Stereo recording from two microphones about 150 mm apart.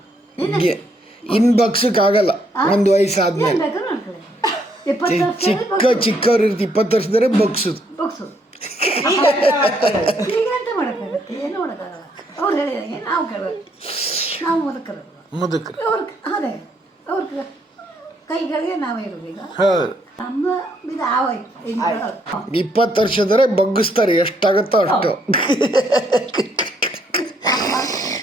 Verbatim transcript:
ಇನ್ಬಾಕ್ಸಕ್ಕಾಗಲ್ಲ ಒಂದು ವಯಸ್ಸಾದ್ಮೇಲೆ. ಚಿಕ್ಕ ಚಿಕ್ಕವ್ರು ಇರ್ತಿ ಇಪ್ಪತ್ತು ವರ್ಷದರೆ ಬಗ್ಸೋದು. ಮುದುಕರು ಅದೇ ಅವ್ರ ಕೈಗಳಿಗೆ ನಾವೇ ಇರೋದು. ಈಗ ನಮ್ಮ ಇದು ಆವಾಯ್ತು. ಇಪ್ಪತ್ತು ವರ್ಷದರೆ ಬಗ್ಗಿಸ್ತಾರೆ, ಎಷ್ಟಾಗುತ್ತೋ ಅಷ್ಟು.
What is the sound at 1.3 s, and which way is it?
Speech, 40° left (ahead or behind).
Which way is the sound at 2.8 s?
50° left (ahead or behind).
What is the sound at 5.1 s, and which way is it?
Speech, 40° left (ahead or behind).